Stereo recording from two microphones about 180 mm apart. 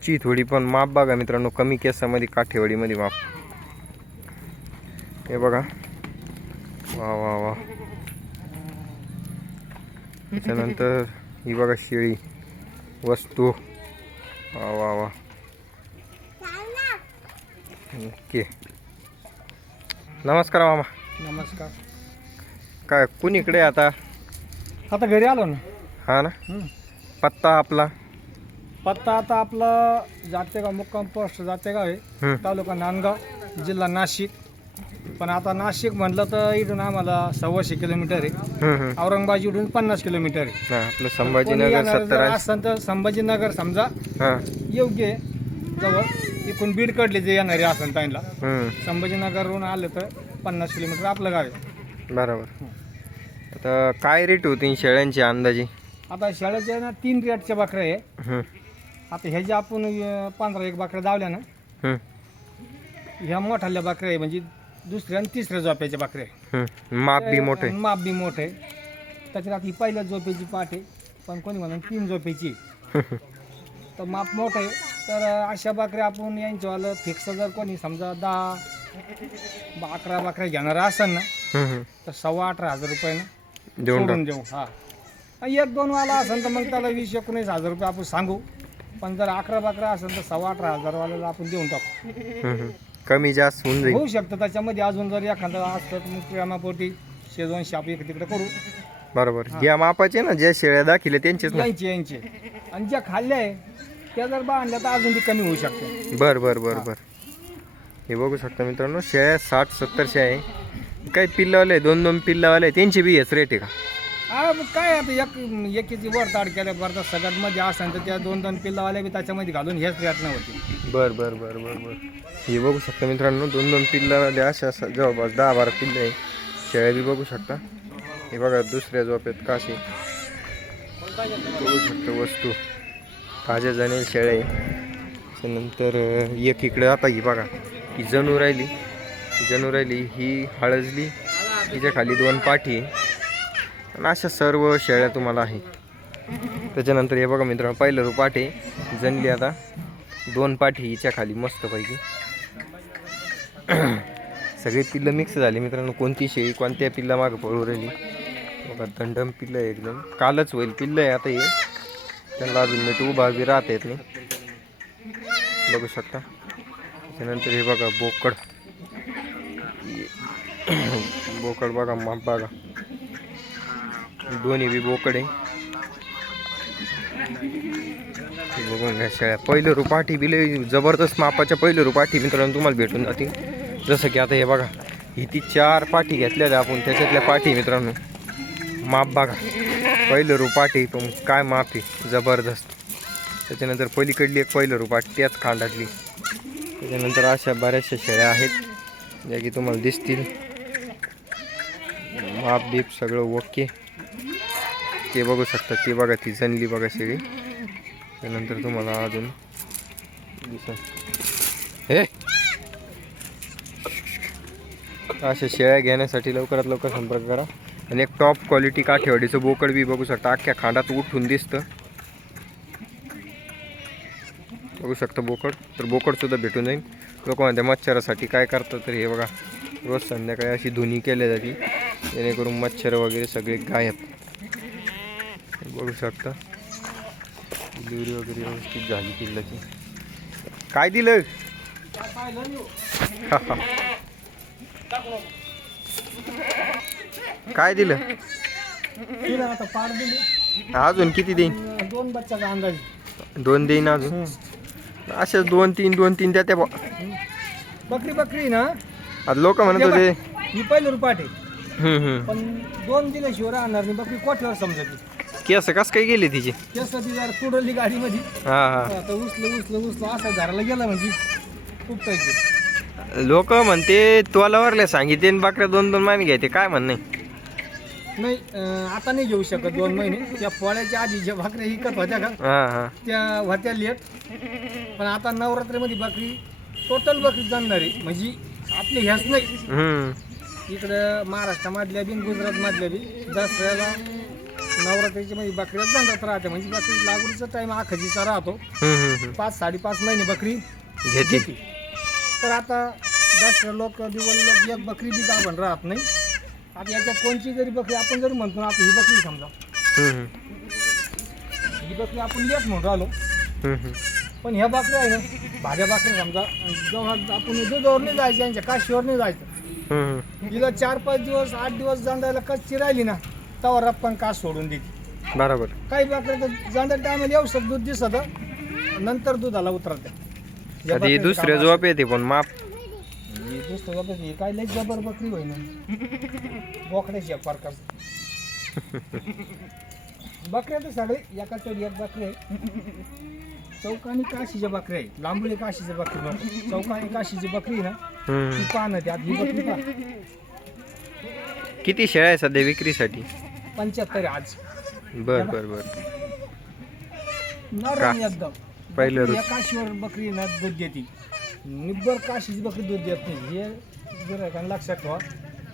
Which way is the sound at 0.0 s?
10° right (ahead or behind).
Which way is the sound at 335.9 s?
25° left (ahead or behind).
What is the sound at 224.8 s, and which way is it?
Speech, 5° right (ahead or behind).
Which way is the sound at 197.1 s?
20° right (ahead or behind).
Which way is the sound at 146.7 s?
5° right (ahead or behind).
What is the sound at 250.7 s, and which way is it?
Speech, 5° left (ahead or behind).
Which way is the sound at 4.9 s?
10° right (ahead or behind).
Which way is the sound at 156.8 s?
10° right (ahead or behind).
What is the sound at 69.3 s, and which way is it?
Speech, centre (ahead or behind).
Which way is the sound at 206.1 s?
15° right (ahead or behind).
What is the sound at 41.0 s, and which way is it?
Speech, 30° right (ahead or behind).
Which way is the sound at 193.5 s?
20° right (ahead or behind).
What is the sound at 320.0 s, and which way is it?
Speech, centre (ahead or behind).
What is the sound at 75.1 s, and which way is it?
Speech, centre (ahead or behind).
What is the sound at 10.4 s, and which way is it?
Speech, 10° right (ahead or behind).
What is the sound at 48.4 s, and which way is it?
Speech, 15° right (ahead or behind).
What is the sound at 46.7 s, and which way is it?
Speech, centre (ahead or behind).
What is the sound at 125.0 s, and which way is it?
Speech, centre (ahead or behind).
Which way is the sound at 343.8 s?
5° left (ahead or behind).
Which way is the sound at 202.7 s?
30° right (ahead or behind).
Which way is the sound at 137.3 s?
15° right (ahead or behind).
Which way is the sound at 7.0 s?
10° right (ahead or behind).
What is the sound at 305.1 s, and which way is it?
Speech, 10° right (ahead or behind).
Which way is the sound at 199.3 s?
25° right (ahead or behind).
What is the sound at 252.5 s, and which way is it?
Speech, 30° right (ahead or behind).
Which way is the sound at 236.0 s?
15° right (ahead or behind).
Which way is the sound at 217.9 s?
15° right (ahead or behind).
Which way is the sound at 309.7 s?
Centre (ahead or behind).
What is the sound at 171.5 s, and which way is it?
Speech, centre (ahead or behind).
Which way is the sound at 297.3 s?
5° right (ahead or behind).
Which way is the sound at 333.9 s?
5° left (ahead or behind).